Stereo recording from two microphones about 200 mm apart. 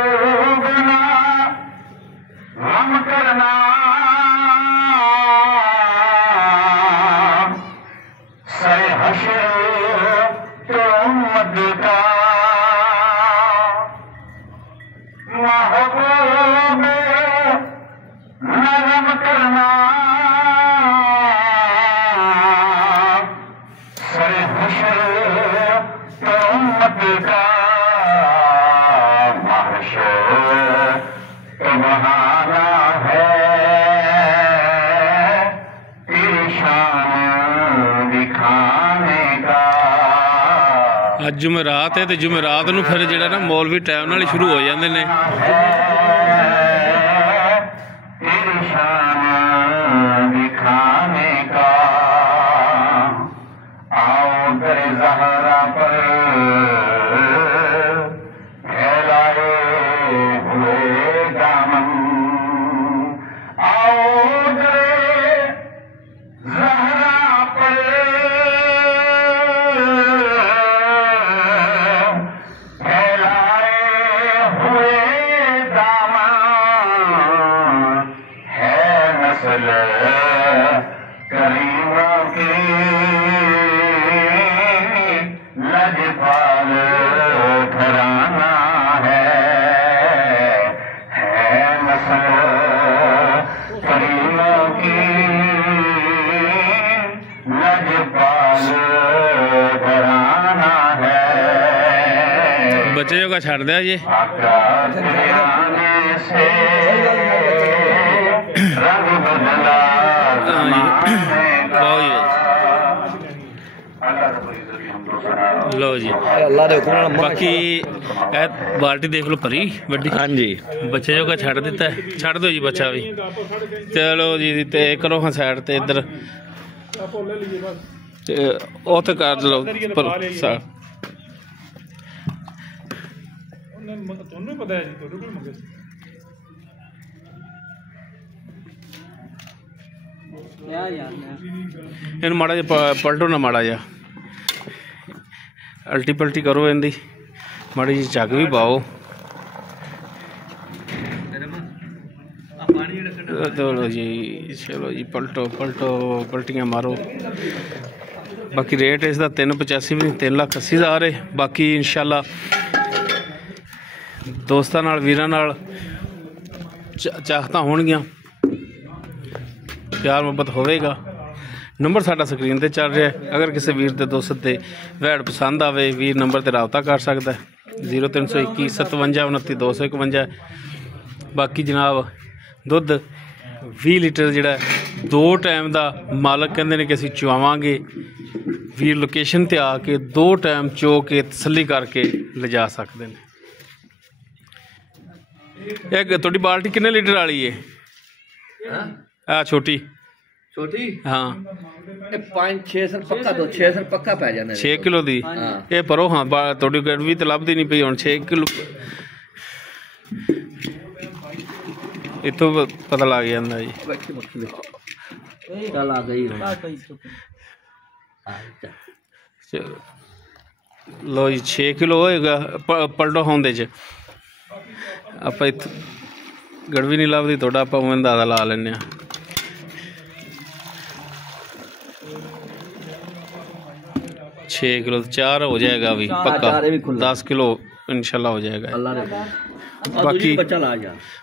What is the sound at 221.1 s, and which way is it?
A man's voice, centre (ahead or behind).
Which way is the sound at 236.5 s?
15° right (ahead or behind).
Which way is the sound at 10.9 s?
25° right (ahead or behind).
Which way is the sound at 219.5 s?
Centre (ahead or behind).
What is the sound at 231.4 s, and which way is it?
Music, 30° right (ahead or behind).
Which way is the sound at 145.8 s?
Centre (ahead or behind).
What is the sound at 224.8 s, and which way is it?
A man's voice, 5° right (ahead or behind).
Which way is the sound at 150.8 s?
55° right (ahead or behind).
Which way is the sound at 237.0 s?
Centre (ahead or behind).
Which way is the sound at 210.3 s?
65° right (ahead or behind).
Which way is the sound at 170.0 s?
Centre (ahead or behind).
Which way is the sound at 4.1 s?
25° right (ahead or behind).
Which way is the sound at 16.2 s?
25° right (ahead or behind).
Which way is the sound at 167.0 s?
Centre (ahead or behind).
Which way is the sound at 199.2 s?
5° right (ahead or behind).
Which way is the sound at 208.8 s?
5° right (ahead or behind).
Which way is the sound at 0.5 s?
25° right (ahead or behind).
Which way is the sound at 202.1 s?
30° right (ahead or behind).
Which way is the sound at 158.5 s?
Centre (ahead or behind).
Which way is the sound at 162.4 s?
50° right (ahead or behind).